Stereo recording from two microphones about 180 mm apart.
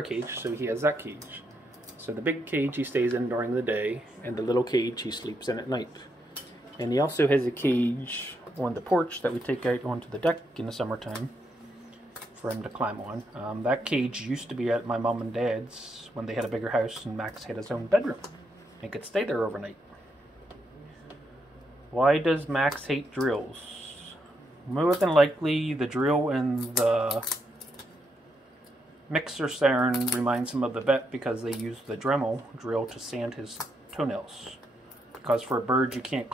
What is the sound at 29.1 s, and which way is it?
Speech, 5° right (ahead or behind).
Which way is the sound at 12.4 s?
5° right (ahead or behind).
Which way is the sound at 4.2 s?
15° left (ahead or behind).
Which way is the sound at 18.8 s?
5° left (ahead or behind).